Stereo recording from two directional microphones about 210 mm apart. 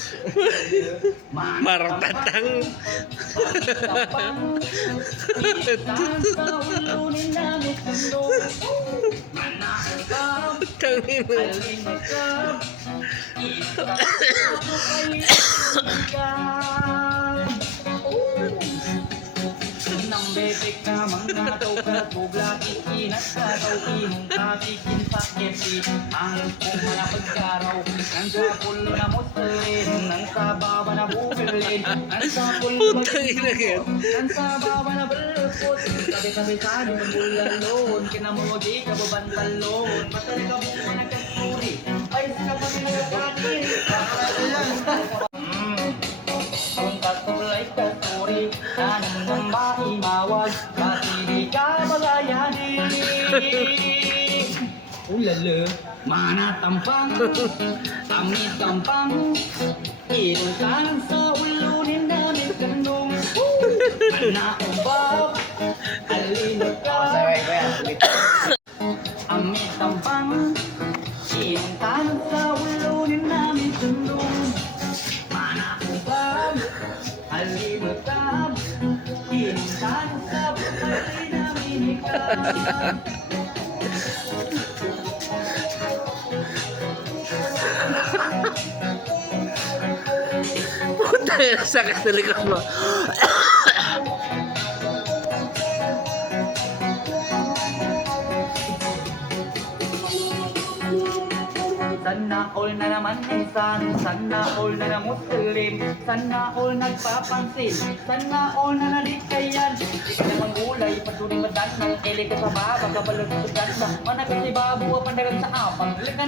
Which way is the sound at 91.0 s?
10° right (ahead or behind).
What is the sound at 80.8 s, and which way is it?
Music, 5° right (ahead or behind).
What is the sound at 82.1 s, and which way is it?
Speech, centre (ahead or behind).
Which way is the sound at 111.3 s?
20° left (ahead or behind).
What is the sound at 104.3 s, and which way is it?
Music, 10° left (ahead or behind).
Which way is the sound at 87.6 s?
10° right (ahead or behind).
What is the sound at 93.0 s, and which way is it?
Throat clearing, 10° right (ahead or behind).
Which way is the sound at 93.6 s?
5° right (ahead or behind).